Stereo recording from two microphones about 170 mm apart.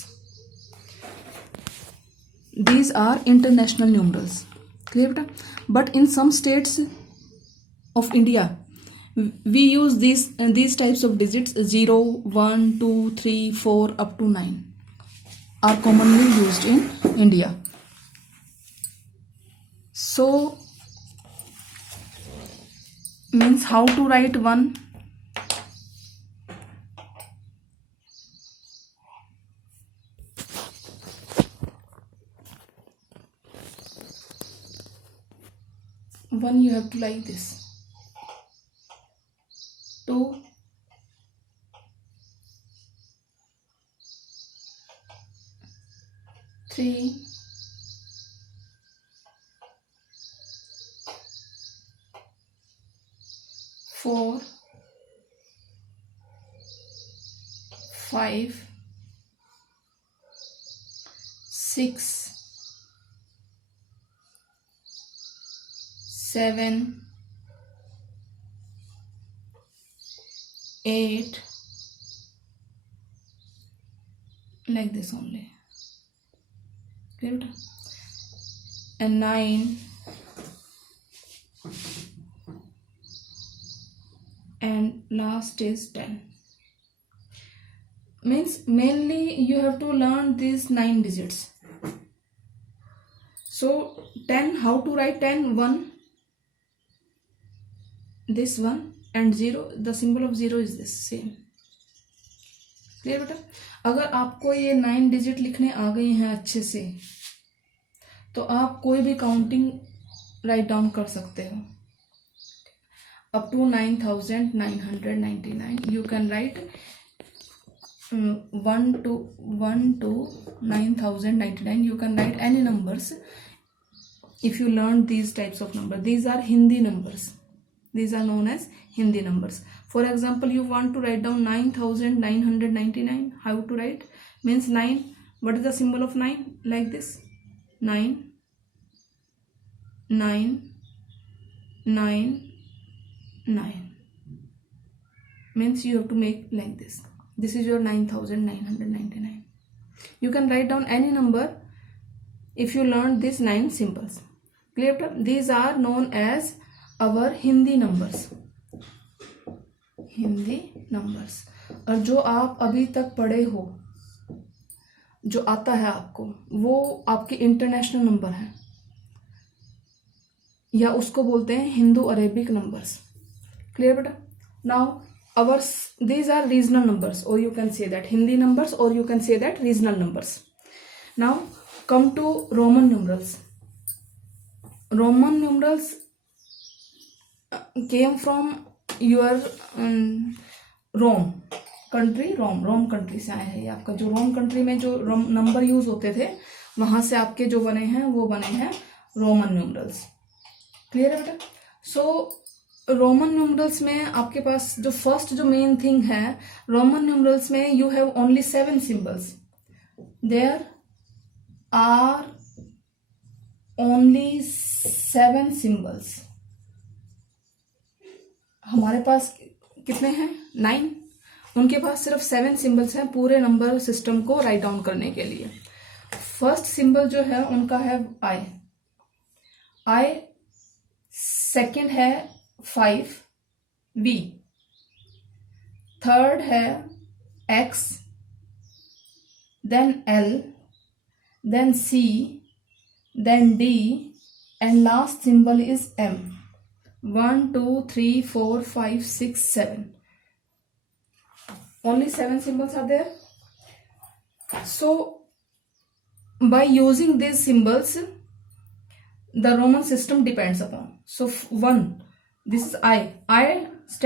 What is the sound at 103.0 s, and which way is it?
Speech, 55° left (ahead or behind).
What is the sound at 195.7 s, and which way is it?
Speech, 60° left (ahead or behind).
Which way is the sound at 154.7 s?
55° left (ahead or behind).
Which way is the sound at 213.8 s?
60° left (ahead or behind).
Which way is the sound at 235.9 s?
60° left (ahead or behind).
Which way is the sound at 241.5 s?
60° left (ahead or behind).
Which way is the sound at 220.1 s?
65° left (ahead or behind).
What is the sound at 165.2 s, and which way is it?
A woman's voice, 60° left (ahead or behind).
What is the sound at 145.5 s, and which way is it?
A woman's voice, 60° left (ahead or behind).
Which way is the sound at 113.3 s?
65° left (ahead or behind).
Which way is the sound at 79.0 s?
60° left (ahead or behind).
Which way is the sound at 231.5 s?
65° left (ahead or behind).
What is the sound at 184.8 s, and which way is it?
Speech, 65° left (ahead or behind).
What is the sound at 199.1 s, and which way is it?
A woman's voice, 65° left (ahead or behind).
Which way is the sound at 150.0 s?
65° left (ahead or behind).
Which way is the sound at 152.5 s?
60° left (ahead or behind).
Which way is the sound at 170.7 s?
50° left (ahead or behind).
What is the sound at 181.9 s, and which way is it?
Speech, 70° left (ahead or behind).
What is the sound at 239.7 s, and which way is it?
Speech, 60° left (ahead or behind).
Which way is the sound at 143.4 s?
60° left (ahead or behind).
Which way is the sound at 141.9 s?
60° left (ahead or behind).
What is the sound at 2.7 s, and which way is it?
Speech, 20° left (ahead or behind).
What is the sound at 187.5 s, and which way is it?
Speech, 55° left (ahead or behind).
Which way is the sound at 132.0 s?
55° left (ahead or behind).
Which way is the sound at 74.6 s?
50° left (ahead or behind).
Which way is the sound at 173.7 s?
55° left (ahead or behind).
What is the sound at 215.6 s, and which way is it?
A woman's voice, 55° left (ahead or behind).